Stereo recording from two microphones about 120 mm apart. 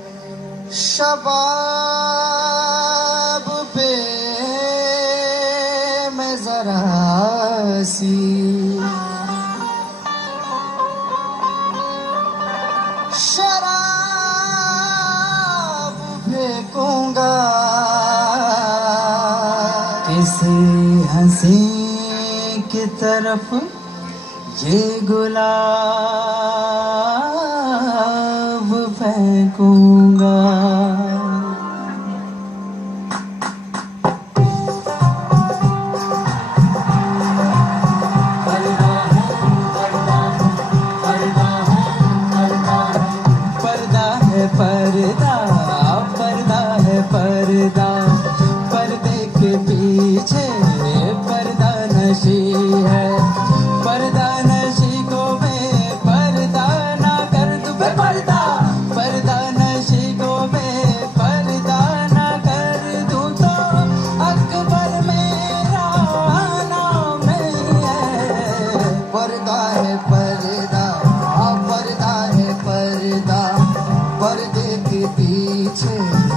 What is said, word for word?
शबाब पे मैं जरा सी शराब फेंकूंगा किसी हंसी की तरफ ये गुलाब फेंकूंगा। पर्दा है पर्दा पर्दा है पर्दा पर्दे के पीछे पर्दा नशी है। पर्दा नशी को मैं पर्दा ना कर दूं पर्दा पर्दा नशी को मैं पर्दा ना कर दूं तो अकबर मेरा नाम है। पर्दा है पर्दा पर्दा है पर्दा पर्दे के पीछे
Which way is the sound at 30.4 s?
20° right (ahead or behind).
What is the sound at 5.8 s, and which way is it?
Music, 65° right (ahead or behind).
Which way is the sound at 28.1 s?
60° right (ahead or behind).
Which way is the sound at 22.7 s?
25° right (ahead or behind).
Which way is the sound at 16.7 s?
25° right (ahead or behind).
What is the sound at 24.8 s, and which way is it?
Music, 20° right (ahead or behind).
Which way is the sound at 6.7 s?
25° right (ahead or behind).